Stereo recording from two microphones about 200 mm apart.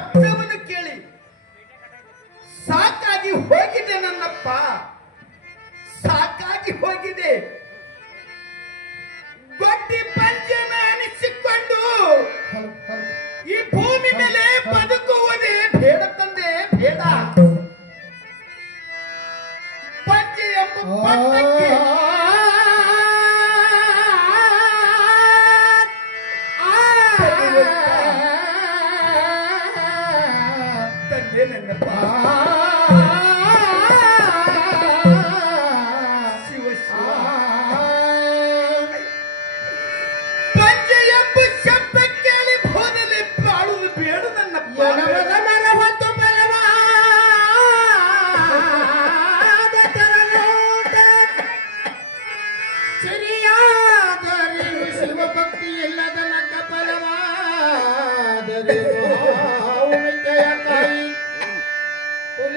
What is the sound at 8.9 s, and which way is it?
Music, 60° right (ahead or behind).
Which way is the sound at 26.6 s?
65° right (ahead or behind).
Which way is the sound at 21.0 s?
65° right (ahead or behind).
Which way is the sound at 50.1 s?
70° right (ahead or behind).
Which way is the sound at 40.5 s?
65° right (ahead or behind).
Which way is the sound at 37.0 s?
65° right (ahead or behind).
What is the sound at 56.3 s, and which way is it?
Music, 50° left (ahead or behind).